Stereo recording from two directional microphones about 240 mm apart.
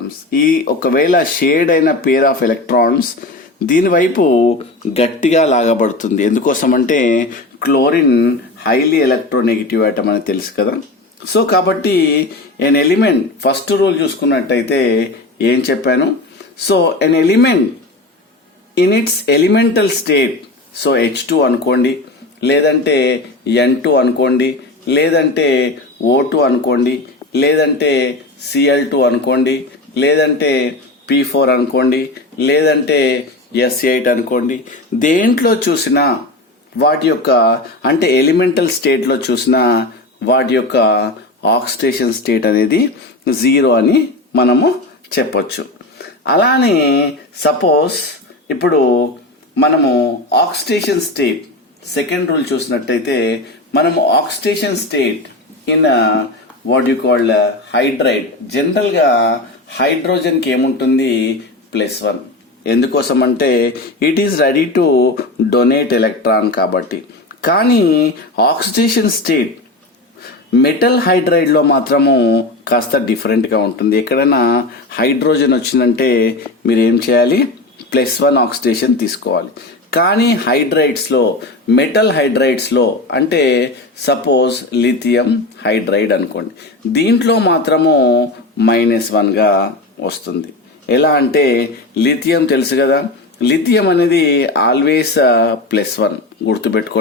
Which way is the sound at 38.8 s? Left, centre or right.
Left.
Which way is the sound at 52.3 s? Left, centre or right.
Left.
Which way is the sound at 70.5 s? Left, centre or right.
Left.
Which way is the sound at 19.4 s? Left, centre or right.
Left.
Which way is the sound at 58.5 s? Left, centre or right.
Left.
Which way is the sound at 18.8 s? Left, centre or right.
Left.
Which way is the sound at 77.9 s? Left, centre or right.
Left.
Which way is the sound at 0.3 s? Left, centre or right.
Left.